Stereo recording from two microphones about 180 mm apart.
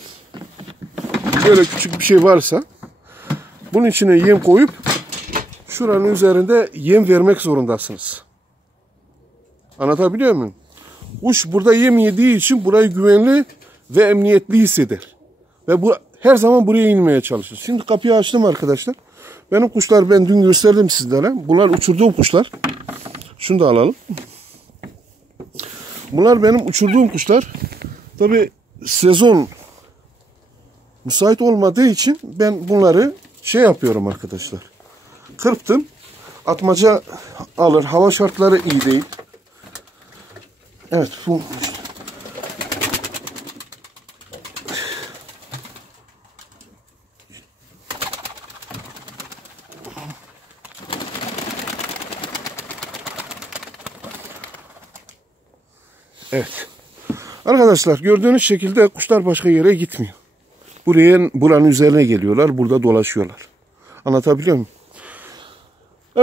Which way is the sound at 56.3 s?
10° right (ahead or behind).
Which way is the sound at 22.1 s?
30° right (ahead or behind).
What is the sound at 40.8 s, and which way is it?
Speech, 20° right (ahead or behind).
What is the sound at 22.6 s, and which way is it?
Speech, 10° right (ahead or behind).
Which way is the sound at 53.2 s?
5° right (ahead or behind).